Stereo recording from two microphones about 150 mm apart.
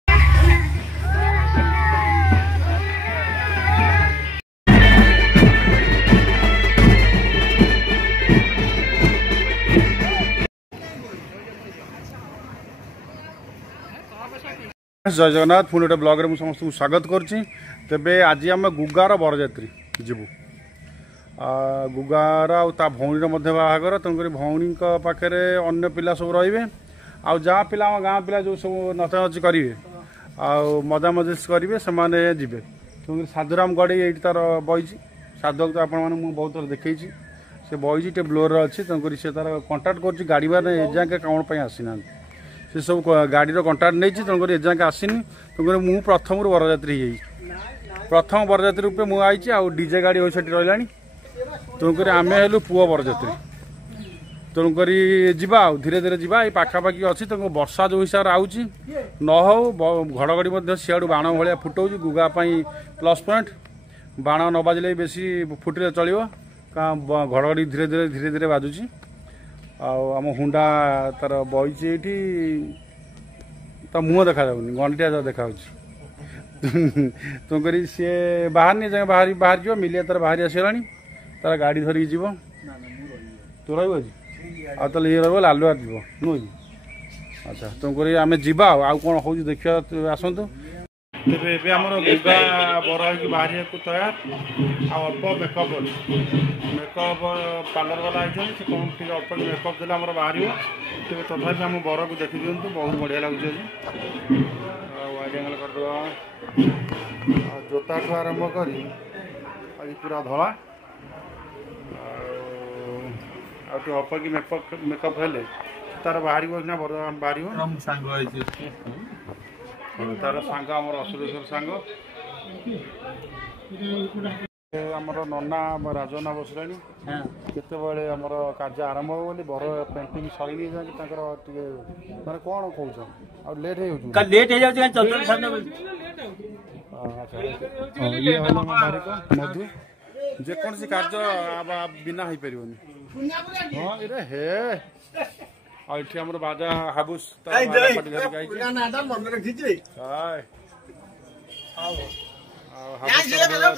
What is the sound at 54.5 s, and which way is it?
Speech, 5° right (ahead or behind).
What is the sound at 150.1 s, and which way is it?
A man's voice, 10° left (ahead or behind).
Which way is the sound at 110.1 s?
5° right (ahead or behind).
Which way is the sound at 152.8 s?
15° right (ahead or behind).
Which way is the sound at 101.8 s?
10° right (ahead or behind).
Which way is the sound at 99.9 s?
5° right (ahead or behind).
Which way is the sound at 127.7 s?
15° right (ahead or behind).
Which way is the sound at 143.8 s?
20° right (ahead or behind).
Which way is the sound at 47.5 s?
55° left (ahead or behind).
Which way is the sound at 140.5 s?
10° left (ahead or behind).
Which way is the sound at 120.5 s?
Centre (ahead or behind).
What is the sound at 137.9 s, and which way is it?
A man's voice, 10° right (ahead or behind).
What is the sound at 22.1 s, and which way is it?
A man's voice, centre (ahead or behind).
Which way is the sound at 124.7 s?
25° right (ahead or behind).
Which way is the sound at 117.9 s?
15° right (ahead or behind).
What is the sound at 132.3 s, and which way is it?
A man's voice, 20° right (ahead or behind).